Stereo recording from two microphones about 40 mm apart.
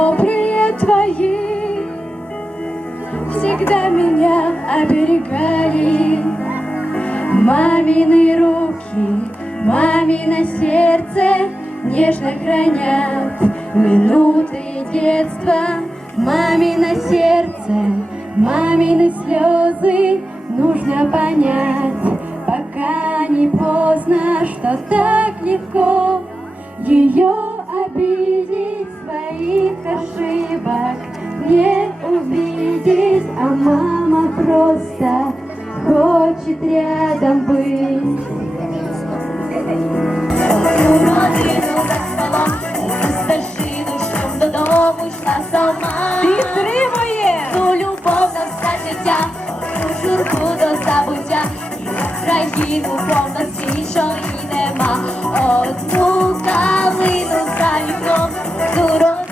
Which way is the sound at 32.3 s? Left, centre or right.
Centre.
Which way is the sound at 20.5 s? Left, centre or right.
Right.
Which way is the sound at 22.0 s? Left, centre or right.
Right.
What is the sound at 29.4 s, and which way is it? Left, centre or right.
Music, right.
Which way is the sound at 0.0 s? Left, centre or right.
Left.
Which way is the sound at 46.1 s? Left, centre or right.
Left.